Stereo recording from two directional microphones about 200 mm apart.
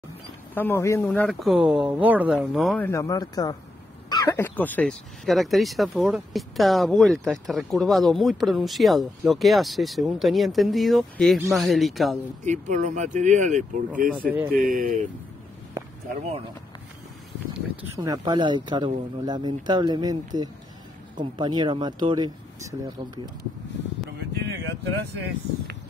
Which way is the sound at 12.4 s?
35° right (ahead or behind).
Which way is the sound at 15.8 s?
15° right (ahead or behind).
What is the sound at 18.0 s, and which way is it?
Speech, 20° right (ahead or behind).